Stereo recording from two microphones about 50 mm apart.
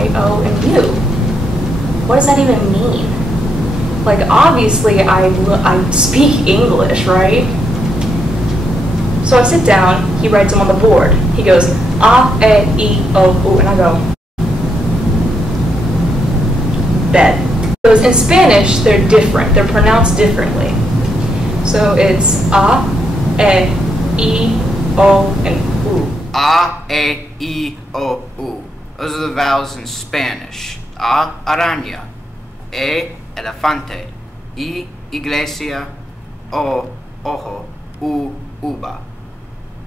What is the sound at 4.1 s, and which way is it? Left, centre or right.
A woman's voice, centre.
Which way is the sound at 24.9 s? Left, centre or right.
Centre.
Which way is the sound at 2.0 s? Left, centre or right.
Centre.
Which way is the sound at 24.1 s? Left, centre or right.
Centre.